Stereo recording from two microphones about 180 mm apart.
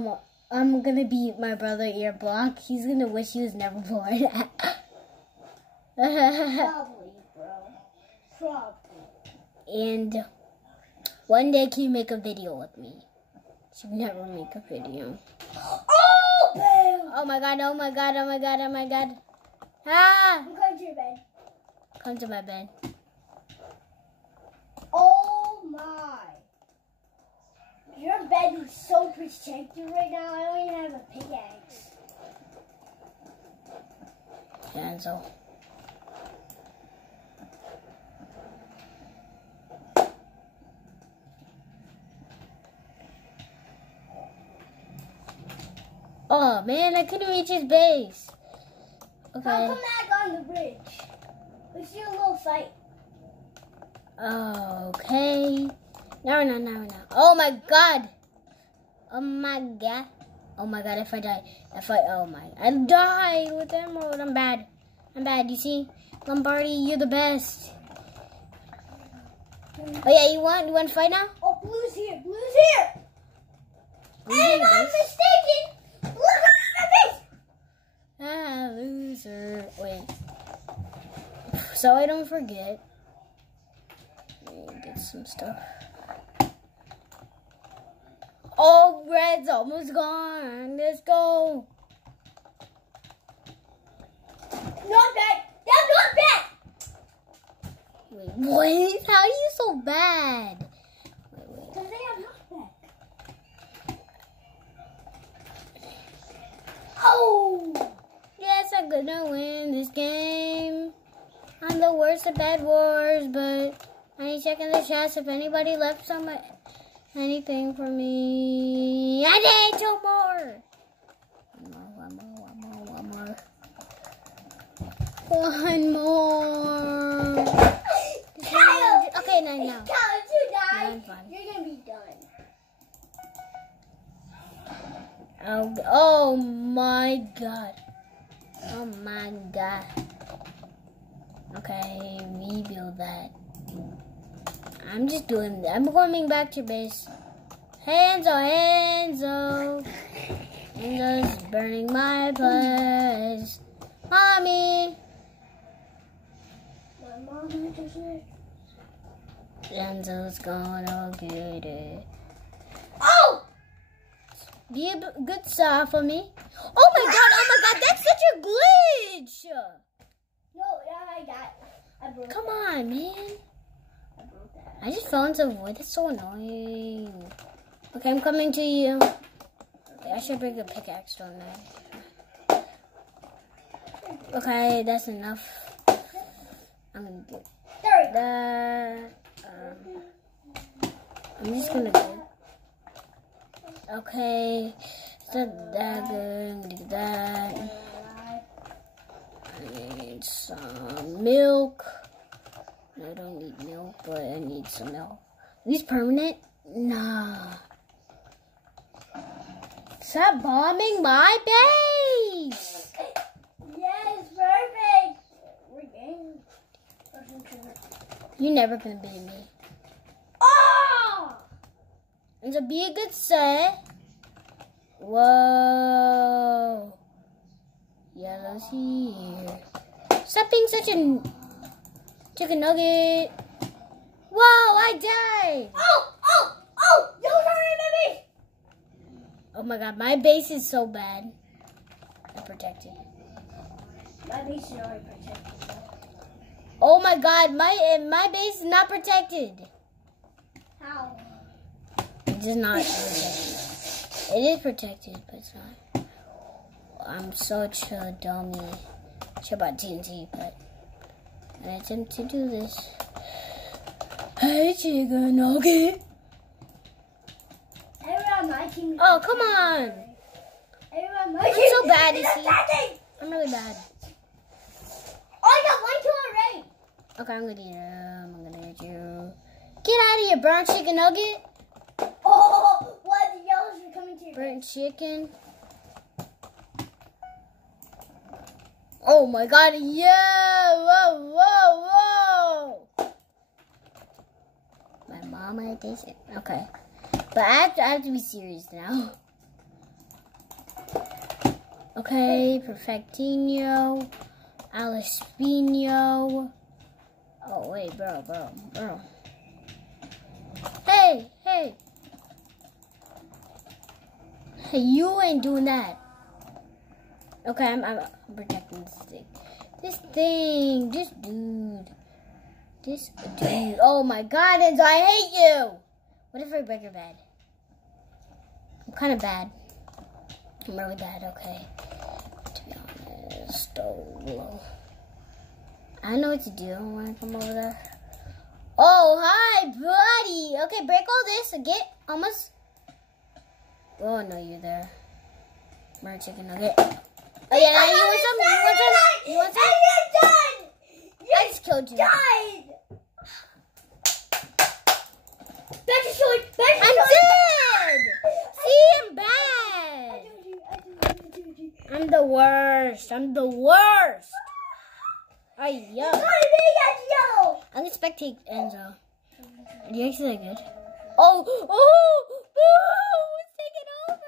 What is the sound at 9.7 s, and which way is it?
A woman's voice, 25° right (ahead or behind).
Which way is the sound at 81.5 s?
25° right (ahead or behind).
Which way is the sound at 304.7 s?
25° right (ahead or behind).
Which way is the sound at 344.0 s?
20° right (ahead or behind).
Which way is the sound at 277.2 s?
20° right (ahead or behind).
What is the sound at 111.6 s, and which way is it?
A child's voice, 25° right (ahead or behind).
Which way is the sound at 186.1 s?
30° right (ahead or behind).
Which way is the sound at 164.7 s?
25° right (ahead or behind).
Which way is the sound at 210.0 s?
20° right (ahead or behind).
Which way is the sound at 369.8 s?
30° right (ahead or behind).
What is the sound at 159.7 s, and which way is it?
Child singing, 25° right (ahead or behind).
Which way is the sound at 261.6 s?
25° right (ahead or behind).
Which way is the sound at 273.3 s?
20° right (ahead or behind).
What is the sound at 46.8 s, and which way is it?
A woman's voice, 25° right (ahead or behind).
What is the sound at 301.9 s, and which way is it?
Speech, 25° right (ahead or behind).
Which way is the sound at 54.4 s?
25° right (ahead or behind).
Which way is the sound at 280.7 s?
25° right (ahead or behind).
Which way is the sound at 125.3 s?
20° right (ahead or behind).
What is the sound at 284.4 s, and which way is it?
Speech, 20° right (ahead or behind).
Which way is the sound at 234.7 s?
25° right (ahead or behind).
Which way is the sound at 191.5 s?
25° right (ahead or behind).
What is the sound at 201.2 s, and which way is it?
Music, 25° right (ahead or behind).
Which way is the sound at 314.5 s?
25° right (ahead or behind).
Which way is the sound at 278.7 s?
20° right (ahead or behind).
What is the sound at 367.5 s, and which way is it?
Speech, 30° right (ahead or behind).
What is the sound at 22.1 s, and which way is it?
A woman's voice, 25° right (ahead or behind).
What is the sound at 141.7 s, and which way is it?
Child singing, 25° right (ahead or behind).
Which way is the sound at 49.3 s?
25° right (ahead or behind).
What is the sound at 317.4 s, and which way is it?
A child's voice, 25° right (ahead or behind).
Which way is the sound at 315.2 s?
25° right (ahead or behind).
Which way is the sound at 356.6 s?
25° right (ahead or behind).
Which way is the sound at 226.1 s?
25° right (ahead or behind).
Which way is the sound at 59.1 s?
30° right (ahead or behind).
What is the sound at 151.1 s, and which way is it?
Child singing, 25° right (ahead or behind).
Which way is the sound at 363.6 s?
35° right (ahead or behind).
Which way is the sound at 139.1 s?
25° right (ahead or behind).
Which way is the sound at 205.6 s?
25° right (ahead or behind).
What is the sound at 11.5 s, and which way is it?
A woman's voice, 25° right (ahead or behind).